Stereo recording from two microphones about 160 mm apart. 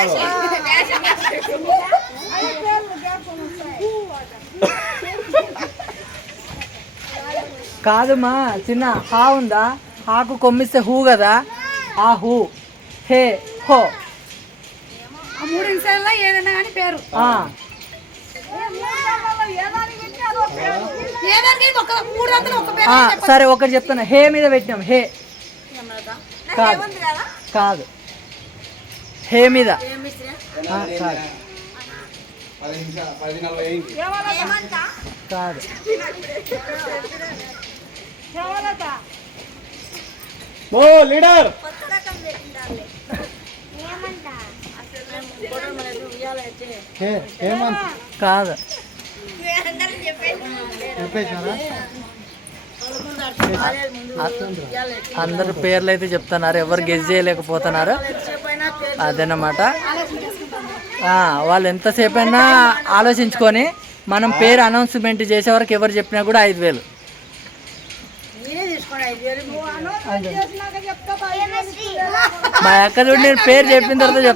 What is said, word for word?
కాదమ్మా చిన్న హా ఉందా, హాకు కొమ్మిస్తే హూ కదా, ఆ హూ హే హో మూడు నిమిషాల్లో ఏదైనా కానీ పేరు సరే ఒకటి చెప్తాను. హే మీద పెట్టినాం. హే కాదు కాదు హే మీద కాదు ఓ లీడర్ కాదు అందరు పేర్లు అయితే చెప్తున్నారు, ఎవరు గెస్ చేయలేకపోతున్నారు. అదేనమాట, వాళ్ళు ఎంతసేపు అయినా ఆలోచించుకొని మనం పేరు అనౌన్స్మెంట్ చేసే వరకు ఎవరు చెప్పినా కూడా ఐదు వేలు మా అక్క చూడు, నేను పేరు చెప్పిన తర్వాత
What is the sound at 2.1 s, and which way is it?
Children playing, 45° left (ahead or behind).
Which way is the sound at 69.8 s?
10° right (ahead or behind).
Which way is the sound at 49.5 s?
50° left (ahead or behind).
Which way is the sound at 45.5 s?
10° left (ahead or behind).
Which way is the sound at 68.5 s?
15° left (ahead or behind).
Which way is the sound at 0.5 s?
65° left (ahead or behind).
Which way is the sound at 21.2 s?
25° left (ahead or behind).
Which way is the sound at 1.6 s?
25° left (ahead or behind).